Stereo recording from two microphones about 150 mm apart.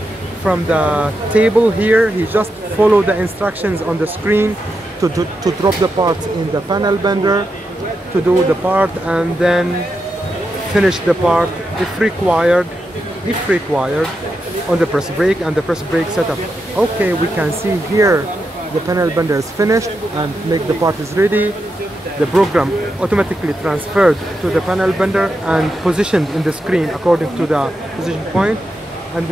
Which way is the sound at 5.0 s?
25° right (ahead or behind).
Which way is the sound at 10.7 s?
5° right (ahead or behind).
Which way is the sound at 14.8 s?
5° right (ahead or behind).